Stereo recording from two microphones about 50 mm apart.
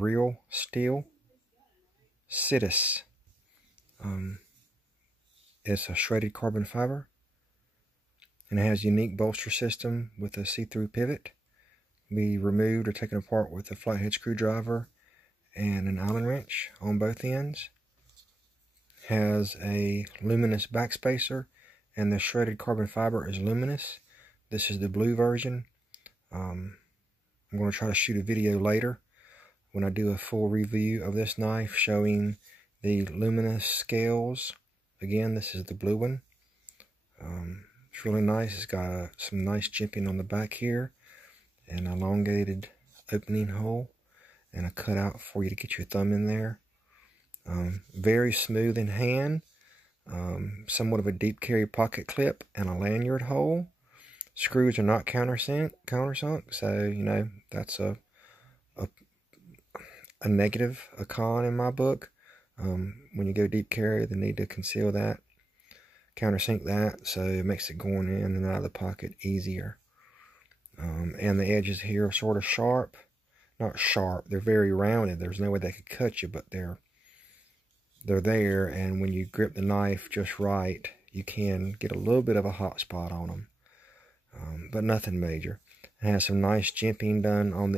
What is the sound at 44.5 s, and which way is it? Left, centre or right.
Speech, right.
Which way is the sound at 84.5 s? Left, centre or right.
Right.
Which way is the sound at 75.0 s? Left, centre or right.
Right.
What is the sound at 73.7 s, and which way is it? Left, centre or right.
Speech, right.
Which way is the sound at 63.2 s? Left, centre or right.
Right.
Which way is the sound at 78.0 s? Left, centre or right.
Right.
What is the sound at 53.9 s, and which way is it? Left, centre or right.
Whispering, right.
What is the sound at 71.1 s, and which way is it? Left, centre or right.
Speech, right.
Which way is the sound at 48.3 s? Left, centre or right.
Right.